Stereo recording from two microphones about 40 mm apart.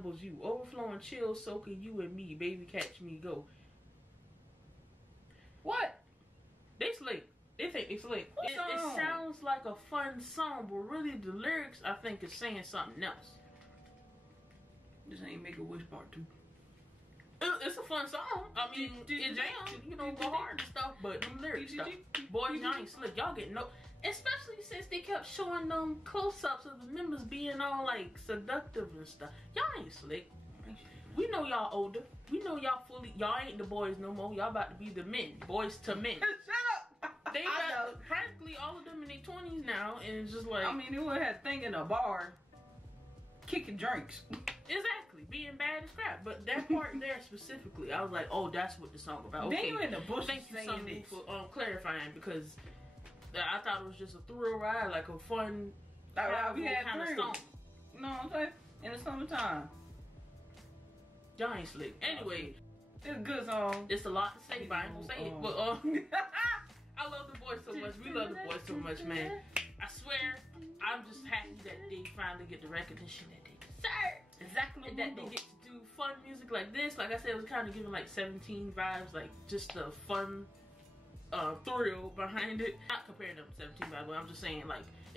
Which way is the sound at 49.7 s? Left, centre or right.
Centre.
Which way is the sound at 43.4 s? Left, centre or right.
Centre.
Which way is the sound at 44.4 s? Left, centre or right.
Centre.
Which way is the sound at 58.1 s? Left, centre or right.
Centre.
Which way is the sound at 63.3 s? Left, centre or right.
Centre.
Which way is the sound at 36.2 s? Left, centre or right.
Centre.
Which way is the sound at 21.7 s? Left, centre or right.
Centre.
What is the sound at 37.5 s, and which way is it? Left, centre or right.
A woman's voice, centre.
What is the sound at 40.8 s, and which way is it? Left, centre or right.
Speech, centre.